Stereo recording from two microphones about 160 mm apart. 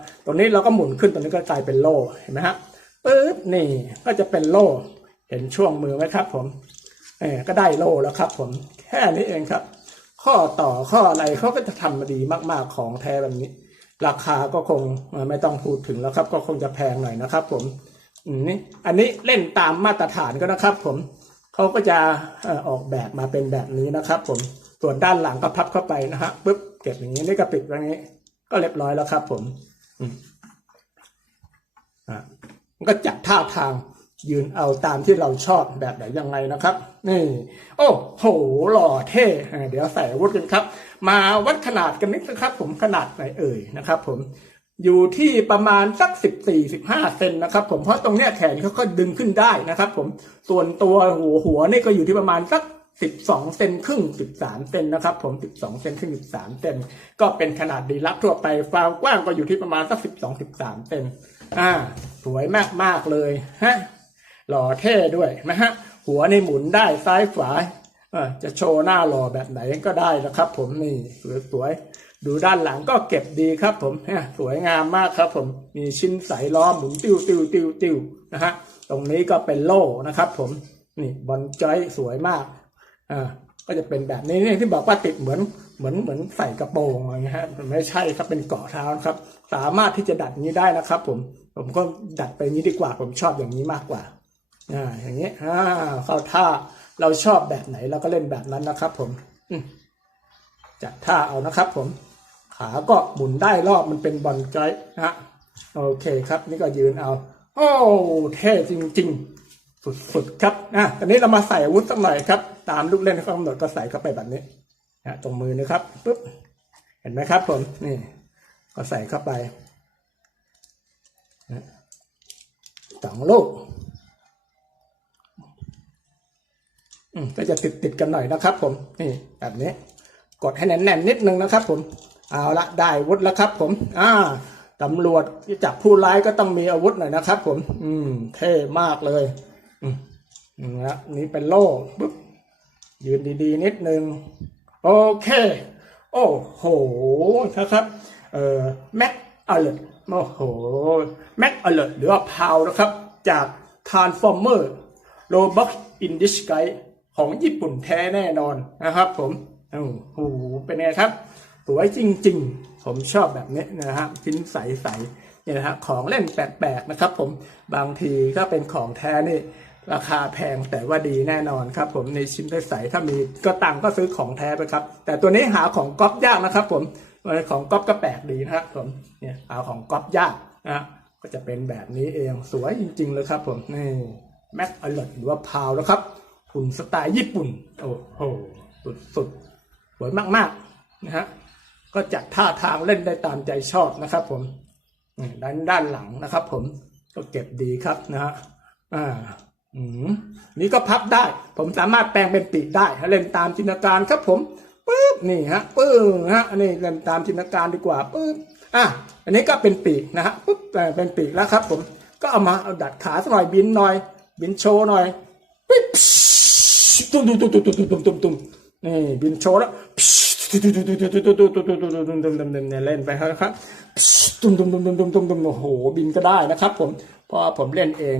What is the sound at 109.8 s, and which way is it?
A man's voice, 15° right (ahead or behind).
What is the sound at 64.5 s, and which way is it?
A man's voice, 5° right (ahead or behind).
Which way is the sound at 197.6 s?
15° right (ahead or behind).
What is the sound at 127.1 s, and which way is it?
Speech, 25° right (ahead or behind).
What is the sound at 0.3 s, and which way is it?
Speech, 15° right (ahead or behind).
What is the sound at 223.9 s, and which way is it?
Speech, 25° right (ahead or behind).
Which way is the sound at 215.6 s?
25° right (ahead or behind).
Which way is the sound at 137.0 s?
25° right (ahead or behind).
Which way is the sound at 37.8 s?
5° right (ahead or behind).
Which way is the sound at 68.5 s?
15° right (ahead or behind).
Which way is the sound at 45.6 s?
20° right (ahead or behind).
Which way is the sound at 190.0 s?
15° right (ahead or behind).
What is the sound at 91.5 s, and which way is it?
A man's voice, 15° right (ahead or behind).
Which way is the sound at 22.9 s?
20° right (ahead or behind).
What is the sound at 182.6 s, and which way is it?
Speech, 20° right (ahead or behind).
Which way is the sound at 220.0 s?
Centre (ahead or behind).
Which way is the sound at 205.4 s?
20° right (ahead or behind).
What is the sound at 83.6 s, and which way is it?
Speech, 20° right (ahead or behind).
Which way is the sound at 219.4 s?
15° right (ahead or behind).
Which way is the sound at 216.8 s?
35° right (ahead or behind).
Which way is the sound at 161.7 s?
15° right (ahead or behind).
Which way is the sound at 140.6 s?
15° right (ahead or behind).